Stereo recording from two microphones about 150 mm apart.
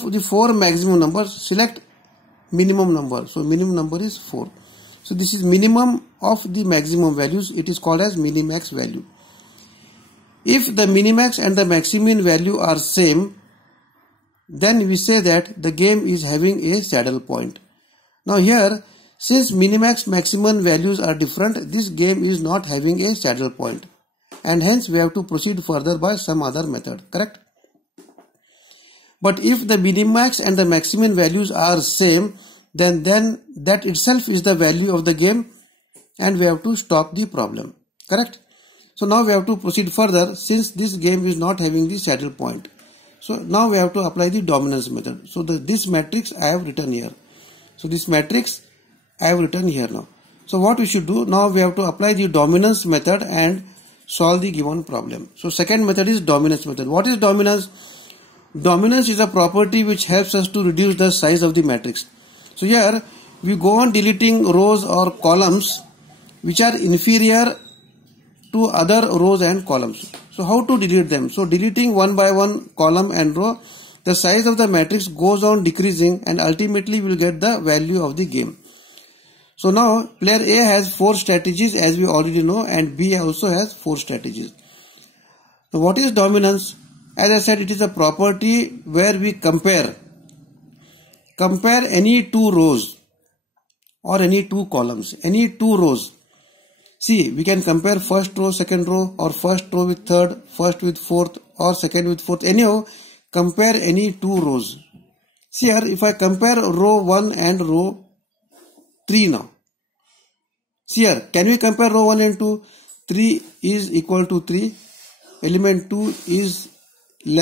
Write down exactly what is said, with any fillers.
the four maximum number, select minimum number. So minimum number is four. So this is minimum of the maximum values. It is called as minimax value. If the minimax and the maximum value are same, then we say that the game is having a saddle point. Now here, since minimax maximum values are different, this game is not having a saddle point, and hence we have to proceed further by some other method, correct? But if the minimax and the maximum values are same, then then that itself is the value of the game, and we have to stop the problem, correct? So now we have to proceed further, since this game is not having the saddle point. So now we have to apply the dominance method. So the, this matrix I have written here. So this matrix I have written here now. So what we should do, now we have to apply the dominance method and solve the given problem. So second method is dominance method. What is dominance? Dominance is a property which helps us to reduce the size of the matrix. So here we go on deleting rows or columns which are inferior to other rows and columns. So how to delete them? So deleting one by one column and row, the size of the matrix goes on decreasing, and ultimately we will get the value of the game. So now player A has four strategies, as we already know, and B also has four strategies. Now what is dominance? As I said, it is a property where we compare compare any two rows or any two columns, any two rows. See, we can compare first row, second row, or first row with third, first with fourth, or second with fourth. Anyhow, compare any two rows. See here, if I compare row one and row three now. See here, can we compare row one and two? three is equal to three. Element two is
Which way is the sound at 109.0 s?
45° left (ahead or behind).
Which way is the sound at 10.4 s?
40° left (ahead or behind).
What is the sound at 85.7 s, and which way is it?
Speech, 45° left (ahead or behind).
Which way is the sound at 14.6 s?
40° left (ahead or behind).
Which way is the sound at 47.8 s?
45° left (ahead or behind).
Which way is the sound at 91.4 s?
45° left (ahead or behind).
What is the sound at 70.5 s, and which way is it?
Speech, 40° left (ahead or behind).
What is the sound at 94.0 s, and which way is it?
Speech, 40° left (ahead or behind).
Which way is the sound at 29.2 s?
35° left (ahead or behind).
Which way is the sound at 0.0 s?
35° left (ahead or behind).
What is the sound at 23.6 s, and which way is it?
Speech, 35° left (ahead or behind).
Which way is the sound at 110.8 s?
45° left (ahead or behind).